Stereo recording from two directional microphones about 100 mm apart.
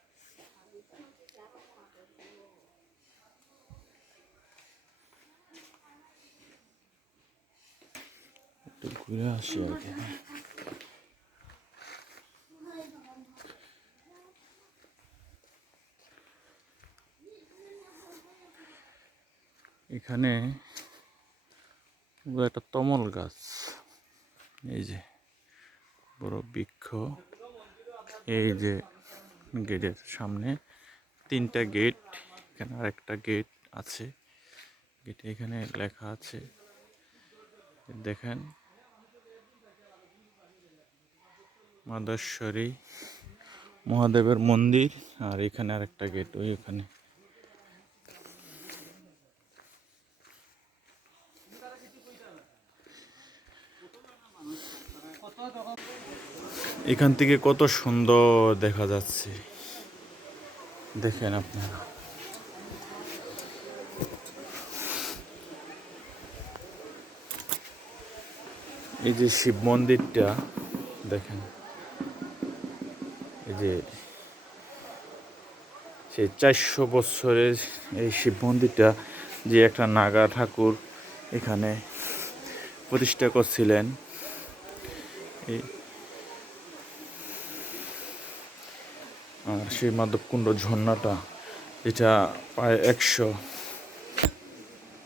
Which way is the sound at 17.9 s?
25° right (ahead or behind).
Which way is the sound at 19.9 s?
35° right (ahead or behind).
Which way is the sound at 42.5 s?
20° right (ahead or behind).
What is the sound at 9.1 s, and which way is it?
Speech, 90° right.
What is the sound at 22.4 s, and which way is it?
Speech, 50° right (ahead or behind).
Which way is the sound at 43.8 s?
60° right (ahead or behind).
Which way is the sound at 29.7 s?
25° right (ahead or behind).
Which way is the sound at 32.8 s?
5° right (ahead or behind).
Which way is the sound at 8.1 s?
20° right (ahead or behind).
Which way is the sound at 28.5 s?
35° right (ahead or behind).